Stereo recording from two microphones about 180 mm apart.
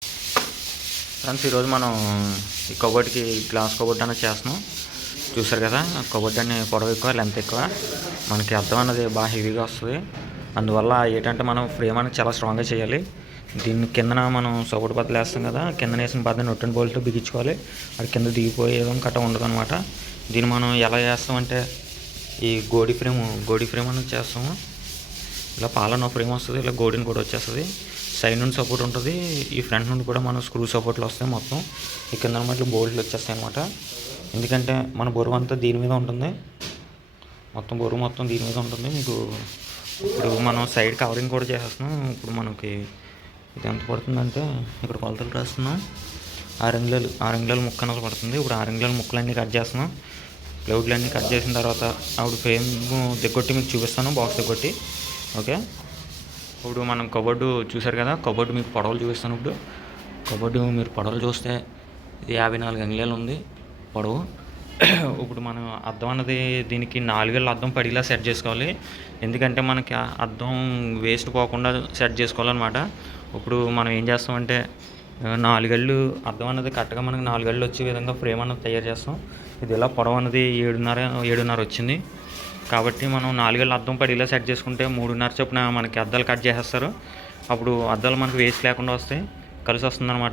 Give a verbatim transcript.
Friends ఈరోజు మనం ఈ కబోర్డ్కి గ్లాస్ కబోర్డ్ అనేది చేస్తున్నాం. చూసారు కదా, కబోర్డ్ అని పొడవు ఎక్కువ, లెంత్ ఎక్కువ, మనకి అద్దం అనేది బాగా హెవీగా వస్తుంది. అందువల్ల ఏంటంటే మనం ఫ్రేమ్ అనేది చాలా స్ట్రాంగ్గా చేయాలి. దీన్ని కిందన మనం సపోర్ట్ బద్దలు వేస్తాం కదా, కింద వేసిన బద్దలు నొట్టని బోల్ట్తో బిగించుకోవాలి. అది కింద దిగిపోయేయడం కట్ట ఉండదు అనమాట. దీన్ని మనం ఎలా చేస్తామంటే ఈ గోడి ఫ్రేమ్ గోడి ఫ్రేమ్ అనేది చేస్తాము. ఇలా పాలన ఫ్రేమ్ వస్తుంది, ఇలా గోడిని కూడా వచ్చేస్తుంది. సైడ్ నుండి సపోర్ట్ ఉంటుంది, ఈ ఫ్రంట్ నుండి కూడా మనం స్క్రూ సపోర్ట్లు వస్తాయి. మొత్తం ఈ కింద అనమాట బోల్ట్లు వచ్చేస్తాయి అనమాట. ఎందుకంటే మన బరువు అంతా దీని మీద ఉంటుంది, మొత్తం బరువు మొత్తం దీని మీద ఉంటుంది. మీకు ఇప్పుడు మనం సైడ్ కవరింగ్ కూడా చేసేస్తున్నాం. ఇప్పుడు మనకి ఇది ఎంత పడుతుందంటే ఇక్కడ కొలతలు రాస్తున్నాం. ఆరు అంగుళాలు ఆరు అంగుళాలు ముక్క అనేది పడుతుంది. ఇప్పుడు ఆరు అంగుళాల ముక్కలన్నీ కట్ చేస్తున్నాం. ప్లౌడ్లన్నీ కట్ చేసిన తర్వాత అప్పుడు ఫ్రేమ్ దిగొట్టి మీకు చూపిస్తాను, బాక్స్ దిగొట్టి. ఓకే, ఇప్పుడు మనం కబోర్డు చూసారు కదా, కబోర్డు మీకు పొడవలు చూపిస్తాను. ఇప్పుడు కబోర్డు మీరు పొడవలు చూస్తే ఇది యాభై నాలుగు అంగుళాలు ఉంది పొడవు. ఇప్పుడు మనం అద్దం అన్నది దీనికి నాలుగేళ్ళ అద్దం పడిలా సెట్ చేసుకోవాలి. ఎందుకంటే మనకి అద్దం వేస్ట్ పోకుండా సెట్ చేసుకోవాలన్నమాట. ఇప్పుడు మనం ఏం చేస్తామంటే నాలుగళ్ళు అద్దం అన్నది కరెక్ట్గా మనకి నాలుగళ్ళు వచ్చే విధంగా ఫ్రేమ్ అన్నది తయారు చేస్తాం. ఇది ఇలా పొడవు అన్నది ఏడున్నర ఏడున్నర వచ్చింది కాబట్టి మనం నాలుగేళ్ళ అద్దం పడిలా సెట్ చేసుకుంటే మూడున్నర చొప్పున మనకి అద్దాలు కట్ చేసేస్తారు. అప్పుడు అద్దాలు మనకి వేస్ట్ లేకుండా వస్తాయి, కలిసి వస్తుంది అనమాట.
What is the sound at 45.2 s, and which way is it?
Speech, 15° left (ahead or behind).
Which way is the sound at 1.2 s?
5° right (ahead or behind).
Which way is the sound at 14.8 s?
10° right (ahead or behind).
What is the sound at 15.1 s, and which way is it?
Speech, centre (ahead or behind).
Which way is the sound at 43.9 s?
20° left (ahead or behind).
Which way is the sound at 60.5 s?
Centre (ahead or behind).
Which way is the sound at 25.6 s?
5° right (ahead or behind).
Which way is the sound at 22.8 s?
5° left (ahead or behind).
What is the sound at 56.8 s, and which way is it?
Speech, centre (ahead or behind).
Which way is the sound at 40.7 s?
10° left (ahead or behind).